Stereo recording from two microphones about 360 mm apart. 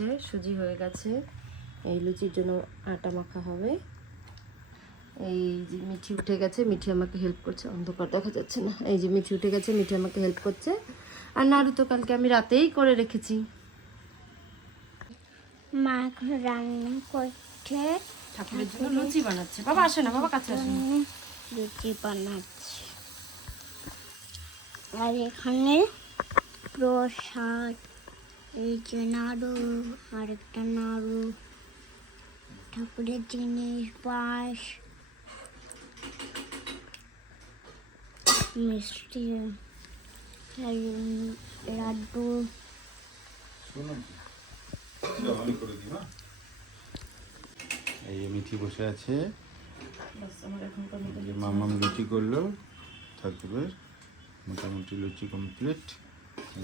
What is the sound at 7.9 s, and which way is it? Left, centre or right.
A woman's voice, centre.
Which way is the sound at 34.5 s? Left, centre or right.
Centre.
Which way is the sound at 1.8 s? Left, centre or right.
Right.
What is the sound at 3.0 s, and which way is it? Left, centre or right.
A woman's voice, right.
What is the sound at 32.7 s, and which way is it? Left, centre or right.
Speech, centre.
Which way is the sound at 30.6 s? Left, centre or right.
Right.